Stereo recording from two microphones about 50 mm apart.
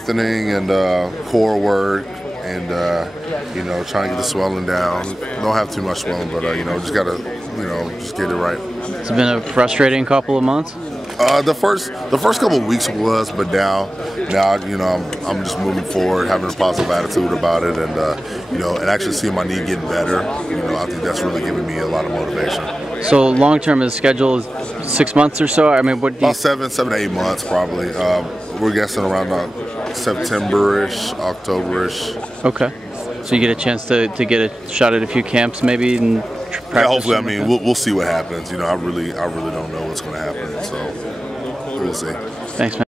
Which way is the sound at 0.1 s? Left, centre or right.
Centre.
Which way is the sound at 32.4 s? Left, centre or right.
Right.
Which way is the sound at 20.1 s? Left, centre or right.
Centre.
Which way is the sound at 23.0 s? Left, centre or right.
Right.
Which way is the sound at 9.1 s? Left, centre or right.
Centre.